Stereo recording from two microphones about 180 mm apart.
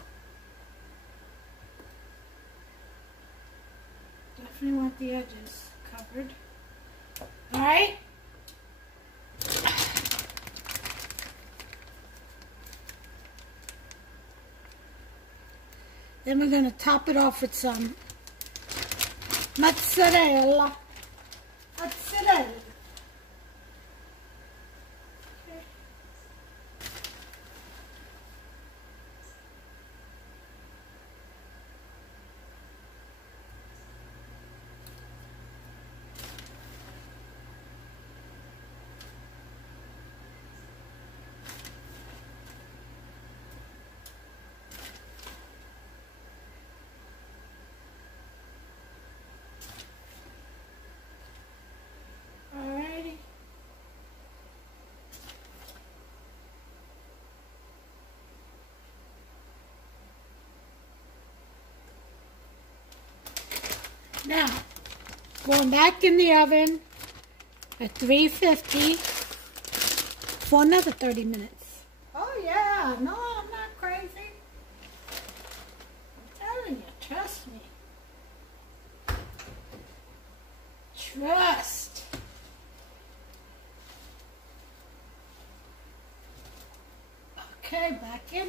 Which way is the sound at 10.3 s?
10° right (ahead or behind).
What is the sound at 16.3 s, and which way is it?
Speech, 60° right (ahead or behind).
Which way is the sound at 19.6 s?
60° right (ahead or behind).